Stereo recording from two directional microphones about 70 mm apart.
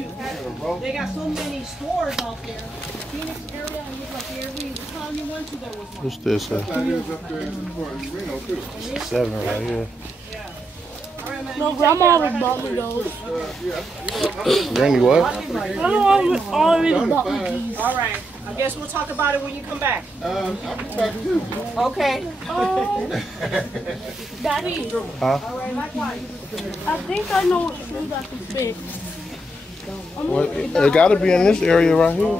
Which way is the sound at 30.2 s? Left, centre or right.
Centre.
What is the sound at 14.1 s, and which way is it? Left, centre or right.
Speech, centre.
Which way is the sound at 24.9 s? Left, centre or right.
Centre.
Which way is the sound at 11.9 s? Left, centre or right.
Right.